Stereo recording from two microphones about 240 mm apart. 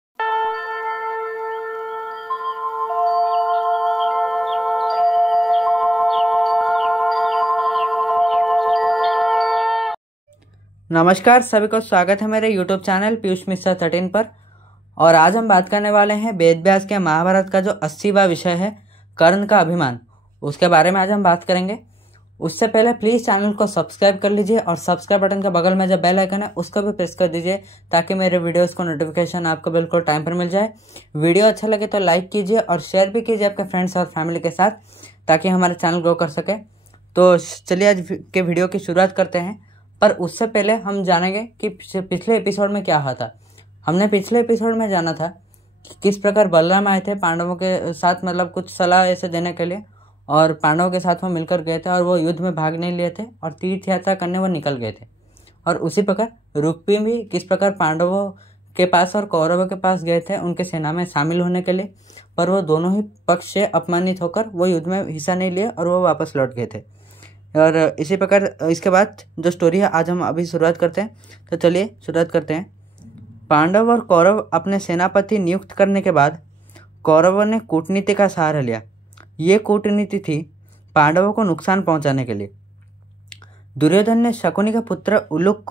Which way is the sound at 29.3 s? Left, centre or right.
Left.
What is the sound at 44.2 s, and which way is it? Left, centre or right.
Speech, left.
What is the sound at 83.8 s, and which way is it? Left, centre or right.
Speech, centre.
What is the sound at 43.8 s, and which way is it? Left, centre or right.
Speech, centre.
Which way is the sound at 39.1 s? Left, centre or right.
Centre.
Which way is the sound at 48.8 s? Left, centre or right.
Left.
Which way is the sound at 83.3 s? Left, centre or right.
Centre.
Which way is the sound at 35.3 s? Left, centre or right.
Centre.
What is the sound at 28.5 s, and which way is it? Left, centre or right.
Speech, centre.